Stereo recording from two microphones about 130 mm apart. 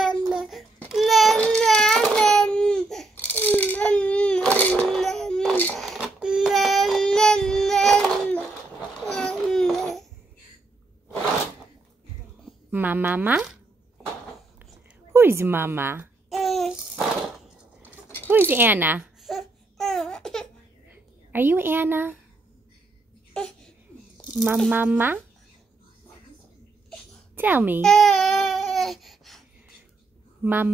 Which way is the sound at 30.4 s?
15° right (ahead or behind).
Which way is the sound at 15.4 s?
20° right (ahead or behind).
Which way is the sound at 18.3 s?
15° right (ahead or behind).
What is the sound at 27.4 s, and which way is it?
Speech, 15° right (ahead or behind).